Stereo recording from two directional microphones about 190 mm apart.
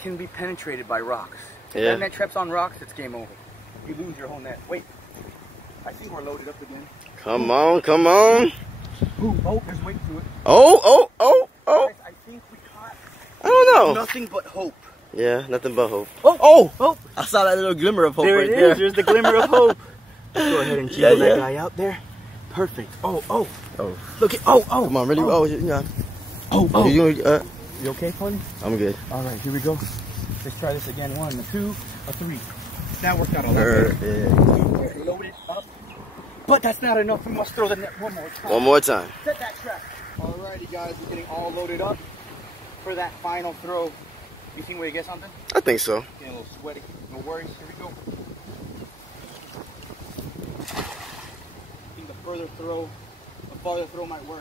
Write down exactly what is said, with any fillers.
can be penetrated by rocks. If yeah. that net traps on rocks, it's game over. You lose your whole net. Wait, I think we're loaded up again. Come Ooh. on, come on. Ooh, oh, there's weight to it. Oh, oh, oh, oh. Guys, I think we caught. I don't know. Nothing but hope. Yeah, nothing but hope. Oh, oh, oh. I saw that little glimmer of hope there right it is. there. There's the glimmer of hope. Let's go ahead and jiggle yeah, yeah. that guy out there. Perfect. Oh, oh, oh. Look at, oh, oh. Come on, really? Oh, oh yeah. Oh, oh. You, uh, you okay, Funny? I'm good. All right, here we go. Let's try this again. One, a two, a three. That worked out a lot better. Yeah. Load it up. But that's not enough. We must throw the net one more time. One more time. Set that trap. Alrighty, guys. We're getting all loaded up for that final throw. You think we get something? I think so. Getting a little sweaty. No worries. Here we go. I think the further throw, the farther throw might work.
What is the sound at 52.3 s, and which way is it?
Speech, 30° left (ahead or behind).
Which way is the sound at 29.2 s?
15° left (ahead or behind).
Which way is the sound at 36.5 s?
40° left (ahead or behind).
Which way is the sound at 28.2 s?
15° left (ahead or behind).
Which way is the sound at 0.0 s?
15° left (ahead or behind).